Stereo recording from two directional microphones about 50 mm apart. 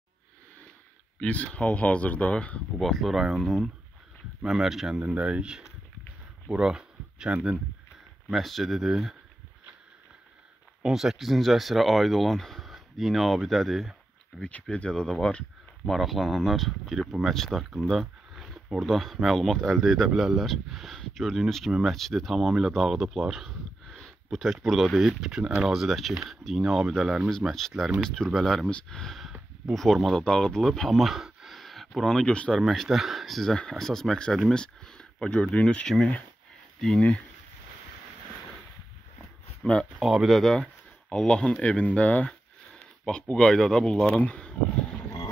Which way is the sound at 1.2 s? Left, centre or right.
Left.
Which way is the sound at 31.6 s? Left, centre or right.
Centre.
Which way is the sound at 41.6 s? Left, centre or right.
Left.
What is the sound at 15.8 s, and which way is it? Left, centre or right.
Speech, centre.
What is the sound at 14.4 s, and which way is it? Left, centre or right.
Speech, left.